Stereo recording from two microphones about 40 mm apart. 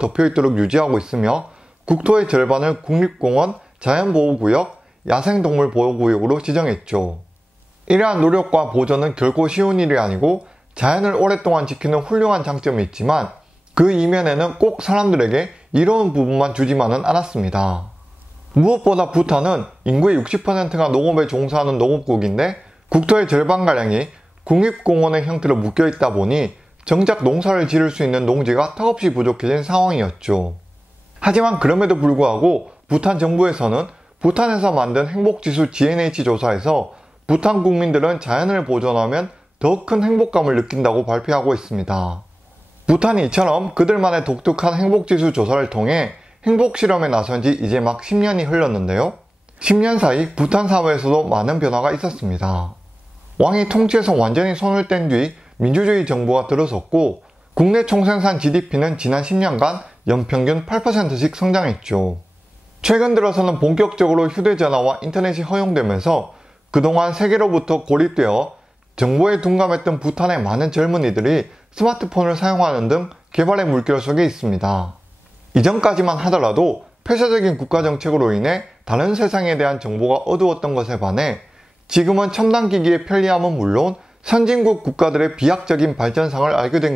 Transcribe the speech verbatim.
덮여있도록 유지하고 있으며 국토의 절반을 국립공원, 자연보호구역, 야생동물 보호구역으로 지정했죠. 이러한 노력과 보존은 결코 쉬운 일이 아니고 자연을 오랫동안 지키는 훌륭한 장점이 있지만 그 이면에는 꼭 사람들에게 이로운 부분만 주지만은 않았습니다. 무엇보다 부탄은 인구의 육십 퍼센트가 농업에 종사하는 농업국인데 국토의 절반가량이 국립공원의 형태로 묶여있다 보니 정작 농사를 지을 수 있는 농지가 턱없이 부족해진 상황이었죠. 하지만 그럼에도 불구하고 부탄 정부에서는 부탄에서 만든 행복지수 지 엔 에이치 조사에서 부탄 국민들은 자연을 보존하면 더 큰 행복감을 느낀다고 발표하고 있습니다. 부탄이 이처럼 그들만의 독특한 행복지수 조사를 통해 행복실험에 나선 지 이제 막 십 년이 흘렀는데요. 십 년 사이 부탄 사회에서도 많은 변화가 있었습니다. 왕이 통치에서 완전히 손을 뗀 뒤 민주주의 정부가 들어섰고 국내 총생산 지 디 피는 지난 십 년간 연평균 팔 퍼센트씩 성장했죠. 최근 들어서는 본격적으로 휴대전화와 인터넷이 허용되면서 그동안 세계로부터 고립되어 정보에 둔감했던 부탄의 많은 젊은이들이 스마트폰을 사용하는 등 개발의 물결 속에 있습니다. 이전까지만 하더라도 폐쇄적인 국가정책으로 인해 다른 세상에 대한 정보가 어두웠던 것에 반해 지금은 첨단기기의 편리함은 물론 선진국 국가들의 비약적인 발전상을 알게 된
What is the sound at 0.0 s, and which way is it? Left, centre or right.
A man's voice, right.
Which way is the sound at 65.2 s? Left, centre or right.
Centre.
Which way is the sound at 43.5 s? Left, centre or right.
Right.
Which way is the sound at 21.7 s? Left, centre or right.
Centre.